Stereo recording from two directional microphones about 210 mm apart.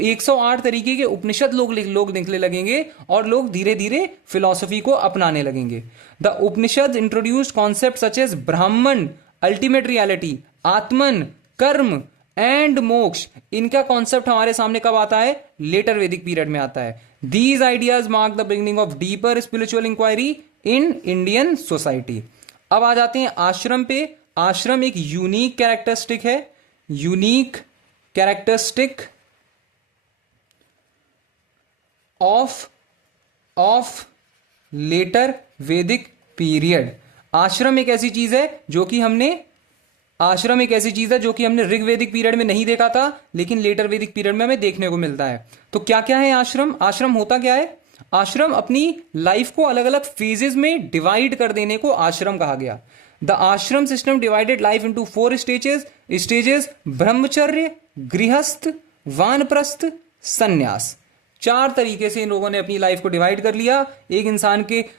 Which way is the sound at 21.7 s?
40° right (ahead or behind).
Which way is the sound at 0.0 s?
45° right (ahead or behind).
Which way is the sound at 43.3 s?
40° right (ahead or behind).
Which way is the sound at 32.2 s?
45° right (ahead or behind).